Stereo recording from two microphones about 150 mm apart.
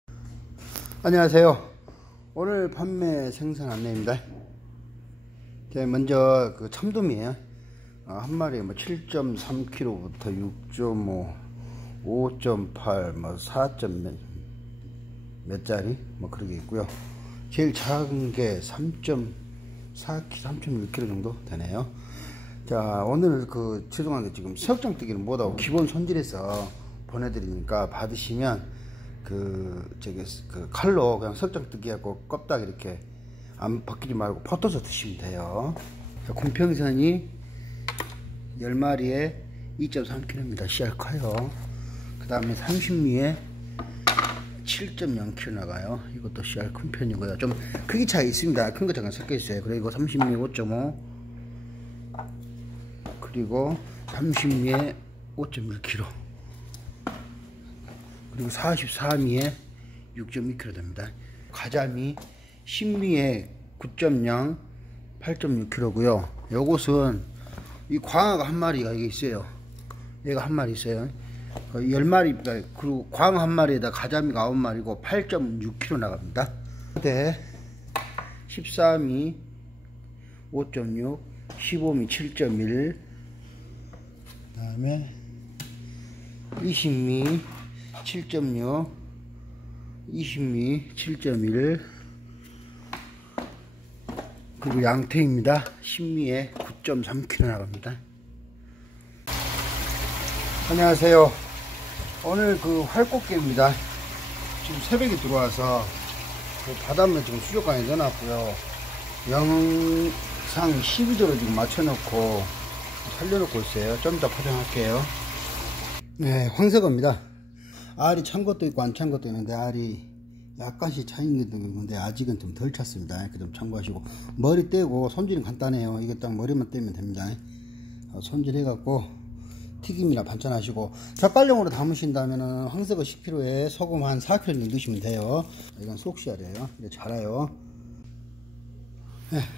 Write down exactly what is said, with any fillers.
안녕하세요. 오늘 판매 생산 안내입니다. 먼저 그 참돔이에요. 한 마리에 뭐 칠 점 삼 킬로그램부터 육 점 오, 오 점 팔, 뭐 사 점 몇, 몇 짜리 뭐 그런 게 있고요. 제일 작은 게 삼 점 사 킬로그램, 삼 점 육 킬로그램 정도 되네요. 자, 오늘 그 죄송한 게 지금 수역장뜨기는 못하고 기본 손질해서 보내드리니까 받으시면 그 저기 그 칼로 그냥 석장뜨기하고 껍데기 이렇게 안 벗기지 말고 퍼떠서 드시면 돼요. 공평선이 십 마리에 이 점 삼 킬로그램입니다. 씨알 커요. 그 다음에 삼십 미에 칠 점 영 킬로그램 나가요. 이것도 씨알 큰 편이고요. 좀 크기 차이 있습니다. 큰 거 잠깐 섞여 있어요. 그리고 삼십 미 오 점 오, 그리고 삼십 미에 오 점 일 킬로그램, 그리고 사십사 미에 육 점 이 킬로그램 됩니다. 가자미 십 미에 구 점 영, 팔 점 육 킬로그램고요. 요것은 이 광어가 한 마리가 이게 있어요. 얘가 한 마리 있어요. 십 마리, 그리고 광어 한 마리에다 가자미가 아홉 마리고 팔 점 육 킬로그램 나갑니다. 네. 십사 미 오 점 육, 십오 미 칠 점 일, 그 다음에 이십 미 칠 점 육, 이십 미 칠 점 일, 그리고 양태입니다. 십 미에 구 점 삼 킬로그램 나갑니다. 안녕하세요. 오늘 그 활꽃게입니다. 지금 새벽에 들어와서 그 바닷물 지금 수족관에 넣어놨고요. 영상 십이 도로 지금 맞춰놓고 살려놓고 있어요. 좀 더 포장할게요. 네, 황색어입니다. 알이 찬 것도 있고 안 찬 것도 있는데 알이 약간씩 차인 것도 있는데 아직은 좀 덜 찼습니다. 그 좀 참고하시고, 머리 떼고 손질은 간단해요. 이게 딱 머리만 떼면 됩니다. 손질해 갖고 튀김이나 반찬 하시고, 젓갈용으로 담으신다면은 황색어 십 킬로그램에 소금 한 사 킬로그램 넣으시면 돼요. 이건 속씨알이에요. 이제 자라요. 네,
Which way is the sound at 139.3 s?
5° left (ahead or behind).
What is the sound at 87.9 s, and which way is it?
Speech, centre (ahead or behind).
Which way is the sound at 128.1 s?
40° left (ahead or behind).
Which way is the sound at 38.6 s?
10° left (ahead or behind).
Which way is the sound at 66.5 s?
Centre (ahead or behind).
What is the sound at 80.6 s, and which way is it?
Speech, 10° left (ahead or behind).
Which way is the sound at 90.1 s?
Centre (ahead or behind).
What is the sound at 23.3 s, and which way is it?
Speech, 20° left (ahead or behind).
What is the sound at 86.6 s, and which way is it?
Speech, 15° left (ahead or behind).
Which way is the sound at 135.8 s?
25° left (ahead or behind).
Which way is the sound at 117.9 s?
50° left (ahead or behind).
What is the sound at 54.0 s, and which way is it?
Speech, 20° left (ahead or behind).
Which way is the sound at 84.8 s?
65° left (ahead or behind).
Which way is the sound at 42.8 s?
20° left (ahead or behind).